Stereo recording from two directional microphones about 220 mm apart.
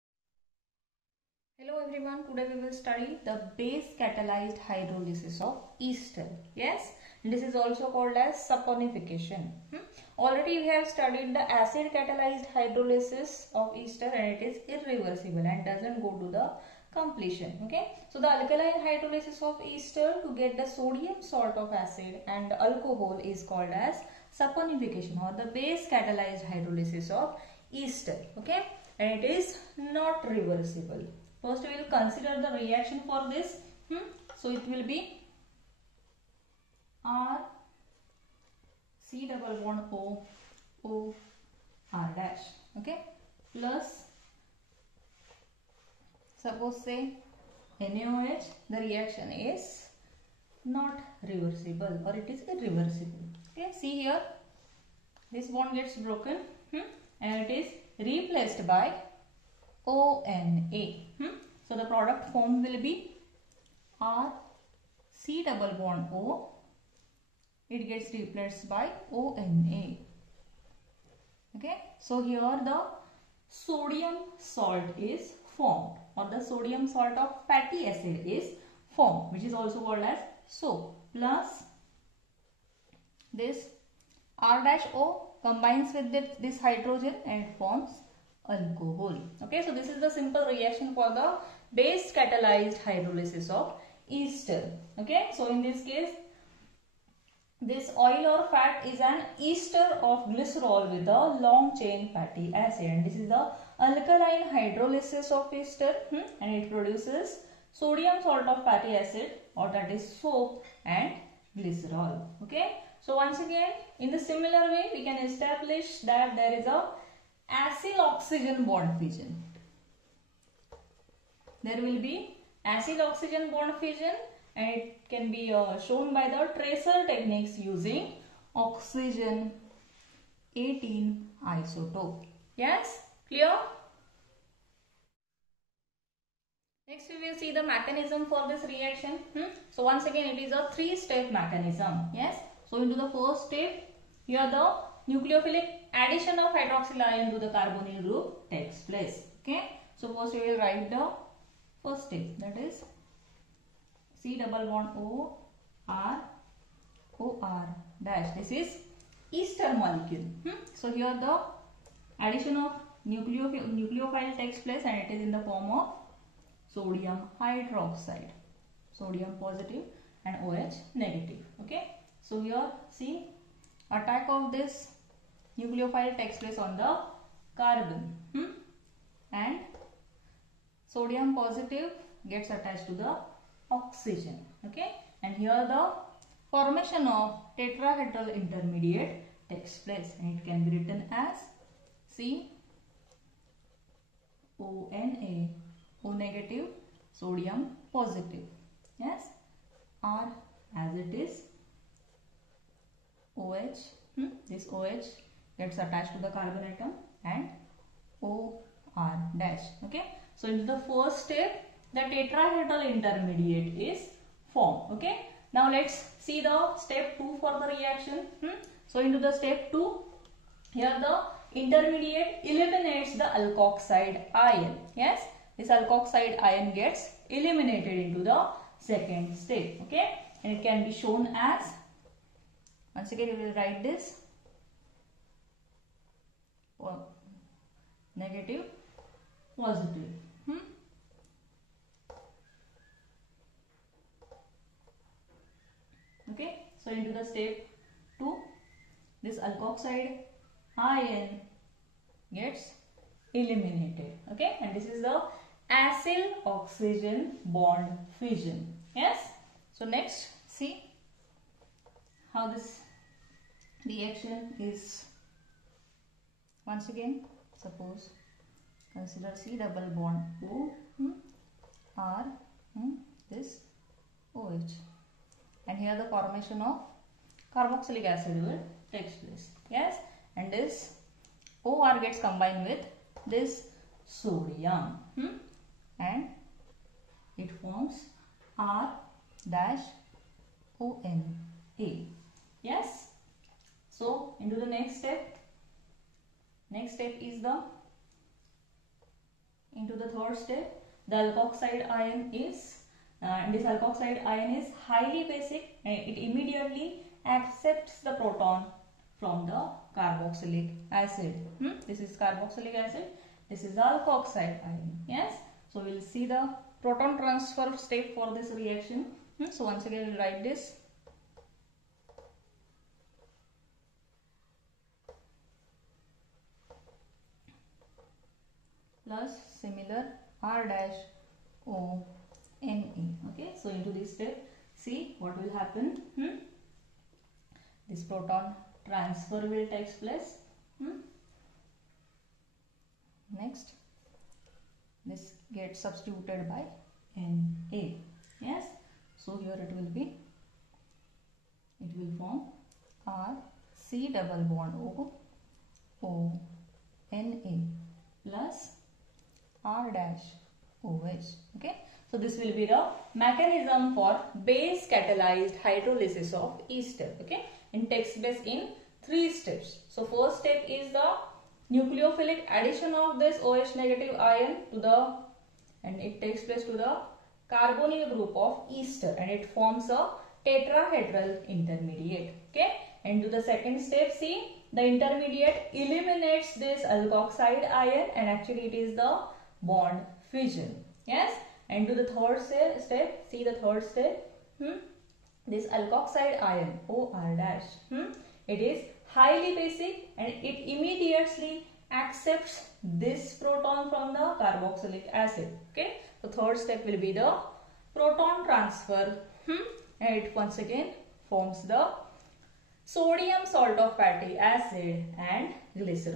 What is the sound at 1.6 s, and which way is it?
A woman's voice, 45° right (ahead or behind).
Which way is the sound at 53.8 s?
40° right (ahead or behind).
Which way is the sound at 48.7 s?
40° right (ahead or behind).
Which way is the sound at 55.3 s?
45° right (ahead or behind).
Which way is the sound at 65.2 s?
35° right (ahead or behind).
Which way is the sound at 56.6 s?
40° right (ahead or behind).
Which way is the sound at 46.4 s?
35° right (ahead or behind).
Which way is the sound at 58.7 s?
40° right (ahead or behind).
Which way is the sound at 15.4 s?
45° right (ahead or behind).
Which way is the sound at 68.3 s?
35° right (ahead or behind).